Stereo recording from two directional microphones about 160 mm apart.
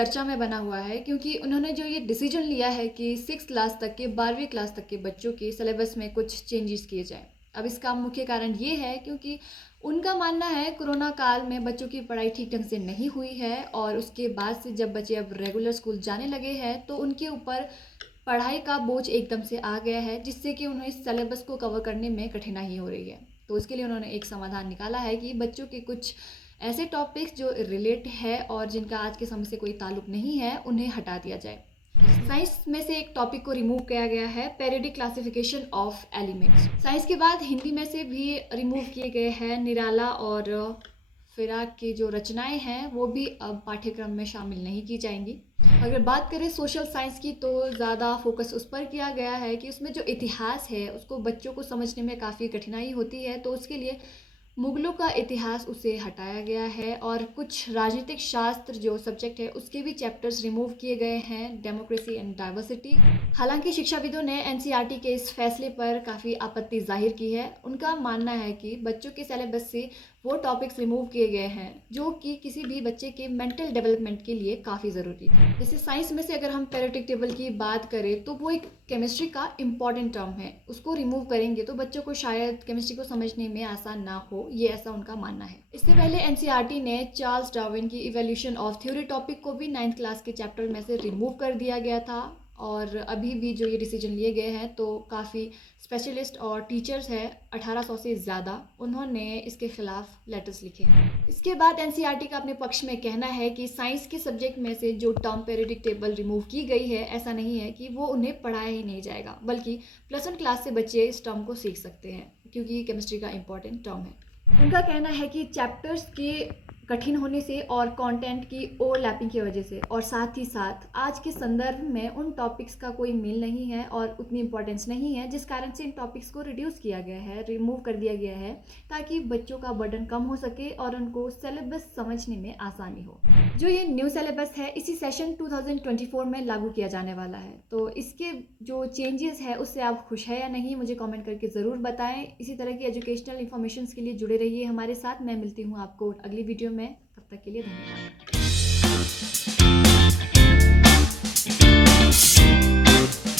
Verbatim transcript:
चर्चा में बना हुआ है, क्योंकि उन्होंने जो ये डिसीजन लिया है कि सिक्स क्लास तक के बारहवीं क्लास तक के बच्चों के सिलेबस में कुछ चेंजेस किए जाएं। अब इसका मुख्य कारण ये है क्योंकि उनका मानना है कोरोना काल में बच्चों की पढ़ाई ठीक ढंग से नहीं हुई है और उसके बाद से जब बच्चे अब रेगुलर स्कूल जाने लगे हैं तो उनके ऊपर पढ़ाई का बोझ एकदम से आ गया है, जिससे कि उन्हें इस सिलेबस को कवर करने में कठिनाई हो रही है। तो इसके लिए उन्होंने एक समाधान निकाला है कि बच्चों के कुछ ऐसे टॉपिक्स जो रिलेट है और जिनका आज के समय से कोई ताल्लुक नहीं है उन्हें हटा दिया जाए। साइंस में से एक टॉपिक को रिमूव किया गया है, periodic classification of elements. Science के बाद हिंदी में से भी रिमूव किए गए हैं निराला और फिराक की जो रचनाएं हैं वो भी अब पाठ्यक्रम में शामिल नहीं की जाएंगी। अगर बात करें सोशल साइंस की तो ज़्यादा फोकस उस पर किया गया है कि उसमें जो इतिहास है उसको बच्चों को समझने में काफ़ी कठिनाई होती है, तो उसके लिए मुग़लों का इतिहास उसे हटाया गया है और कुछ राजनीतिक शास्त्र जो सब्जेक्ट है उसके भी चैप्टर्स रिमूव किए गए हैं, डेमोक्रेसी एंड डाइवर्सिटी। हालांकि शिक्षाविदों ने एनसीईआरटी के इस फैसले पर काफ़ी आपत्ति जाहिर की है। उनका मानना है कि बच्चों के सिलेबस से वो टॉपिक्स रिमूव किए गए हैं जो कि किसी भी बच्चे के मेंटल डेवलपमेंट के लिए काफ़ी ज़रूरी थे। जैसे साइंस में से अगर हम पीरियोडिक टेबल की बात करें तो वो एक केमिस्ट्री का इम्पॉर्टेंट टर्म है, उसको रिमूव करेंगे तो बच्चों को शायद केमिस्ट्री को समझने में आसान ना हो, ये ऐसा उनका मानना है। इससे पहले एनसीईआरटी ने चार्ल्स डार्विन की इवोल्यूशन ऑफ थ्योरी टॉपिक को भी नाइन्थ क्लास के चैप्टर में से रिमूव कर दिया गया था और अभी भी जो ये डिसीजन लिए गए हैं तो काफ़ी स्पेशलिस्ट और टीचर्स हैं अठारह सौ से ज़्यादा, उन्होंने इसके ख़िलाफ़ लेटर्स लिखे हैं। इसके बाद एनसीईआरटी का अपने पक्ष में कहना है कि साइंस के सब्जेक्ट में से जो टर्म पीरियोडिक टेबल रिमूव की गई है ऐसा नहीं है कि वो उन्हें पढ़ाया ही नहीं जाएगा, बल्कि प्लस वन क्लास से बच्चे इस टर्म को सीख सकते हैं क्योंकि ये केमिस्ट्री का इम्पॉर्टेंट टर्म है। उनका कहना है कि चैप्टर्स के कठिन होने से और कंटेंट की ओवरलैपिंग की वजह से और साथ ही साथ आज के संदर्भ में उन टॉपिक्स का कोई मेल नहीं है और उतनी इम्पोर्टेंस नहीं है, जिस कारण से इन टॉपिक्स को रिड्यूस किया गया है, रिमूव कर दिया गया है ताकि बच्चों का बर्डन कम हो सके और उनको सिलेबस समझने में आसानी हो। जो ये न्यू सिलेबस है इसी सेशन दो हज़ार चौबीस में लागू किया जाने वाला है, तो इसके जो चेंजेस है उससे आप खुश है या नहीं मुझे कमेंट करके ज़रूर बताएं। इसी तरह की एजुकेशनल इन्फॉर्मेशन के लिए जुड़े रहिए हमारे साथ। मैं मिलती हूँ आपको अगली वीडियो में, तब तक के लिए धन्यवाद।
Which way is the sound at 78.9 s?
25° left (ahead or behind).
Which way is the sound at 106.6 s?
5° left (ahead or behind).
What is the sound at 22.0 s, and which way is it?
A woman's voice, 5° left (ahead or behind).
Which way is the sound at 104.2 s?
25° left (ahead or behind).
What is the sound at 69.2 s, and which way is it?
A woman's voice, 25° left (ahead or behind).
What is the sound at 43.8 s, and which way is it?
A woman's voice, centre (ahead or behind).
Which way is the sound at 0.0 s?
5° left (ahead or behind).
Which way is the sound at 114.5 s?
5° left (ahead or behind).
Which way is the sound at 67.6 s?
15° left (ahead or behind).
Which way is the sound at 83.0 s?
25° left (ahead or behind).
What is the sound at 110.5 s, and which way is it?
A child's voice, centre (ahead or behind).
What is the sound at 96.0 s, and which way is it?
A woman's voice, 5° left (ahead or behind).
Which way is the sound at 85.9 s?
5° left (ahead or behind).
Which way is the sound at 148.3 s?
Centre (ahead or behind).